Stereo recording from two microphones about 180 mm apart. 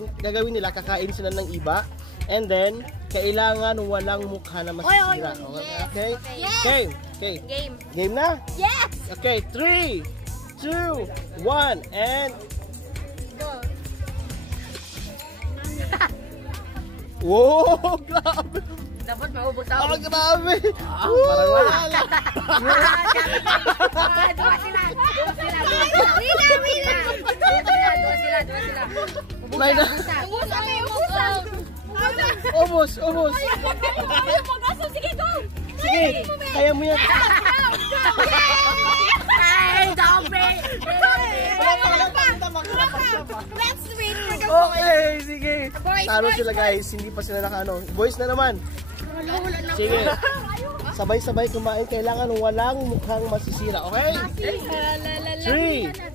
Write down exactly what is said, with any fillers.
gagawin nila, kakain sila ng iba. And then, kailangan walang mukha na masisira. Okay? Yes. Okay. Okay. Game. Game na? Yes! Okay, three, two, one, and... Go. Wow, grabe! Dapat maubos ako. Oh, grabe! Ah, parang wala. Dua sila. Dua sila. Wina, wina. Dua sila, dua sila. Ubus na. Ubus kami, ubus na. Ubus, ubus. Sige, go. Sige, kaya mo yan. Ay, dobre. Let's wait for the boys. Okay, sige. Talo sila guys, hindi pa sila nakaano. Boys na naman. Sige. Sabay-sabay kumain, kailangan walang mukhang masisira, okay? three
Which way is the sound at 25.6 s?
40° right (ahead or behind).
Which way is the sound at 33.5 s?
25° right (ahead or behind).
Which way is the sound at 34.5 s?
35° right (ahead or behind).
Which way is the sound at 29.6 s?
25° left (ahead or behind).